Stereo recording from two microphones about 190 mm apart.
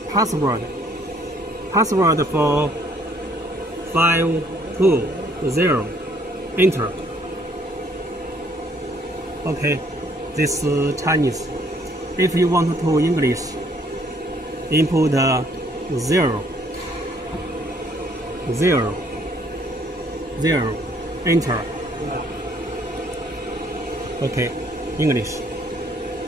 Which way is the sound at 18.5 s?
15° right (ahead or behind).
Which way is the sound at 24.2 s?
15° right (ahead or behind).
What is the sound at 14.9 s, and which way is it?
A man's voice, 15° right (ahead or behind).